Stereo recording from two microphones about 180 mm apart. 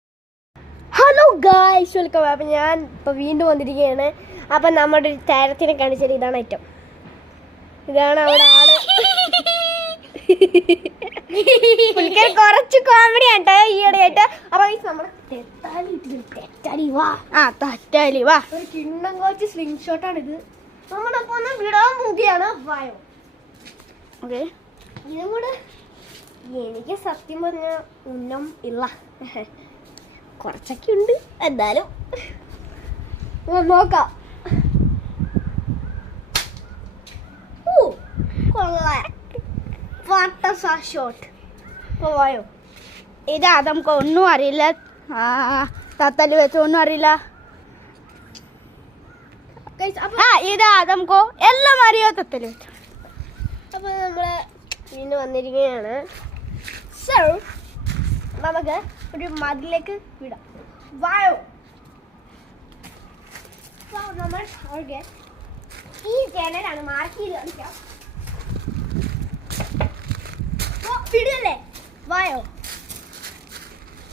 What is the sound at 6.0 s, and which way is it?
A woman's voice, 10° right (ahead or behind).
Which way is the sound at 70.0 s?
60° right (ahead or behind).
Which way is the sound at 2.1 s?
10° left (ahead or behind).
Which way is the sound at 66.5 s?
Centre (ahead or behind).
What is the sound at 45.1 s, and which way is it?
A child's voice, 15° left (ahead or behind).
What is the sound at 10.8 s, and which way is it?
Speech, centre (ahead or behind).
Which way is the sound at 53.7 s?
25° left (ahead or behind).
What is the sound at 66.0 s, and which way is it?
A child's voice, 20° left (ahead or behind).